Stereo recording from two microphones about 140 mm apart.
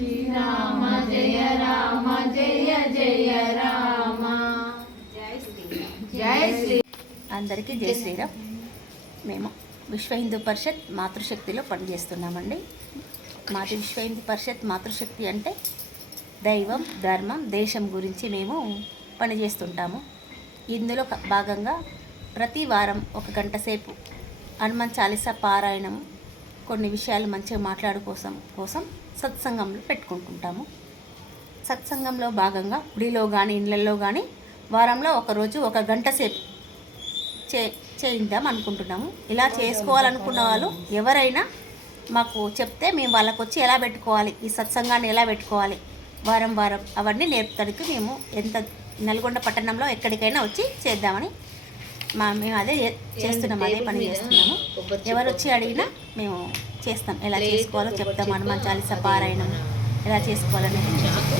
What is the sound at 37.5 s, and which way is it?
A woman's voice, 20° right (ahead or behind).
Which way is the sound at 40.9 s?
20° right (ahead or behind).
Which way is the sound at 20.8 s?
20° right (ahead or behind).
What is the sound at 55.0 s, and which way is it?
A woman's voice, 20° right (ahead or behind).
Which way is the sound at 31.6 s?
20° right (ahead or behind).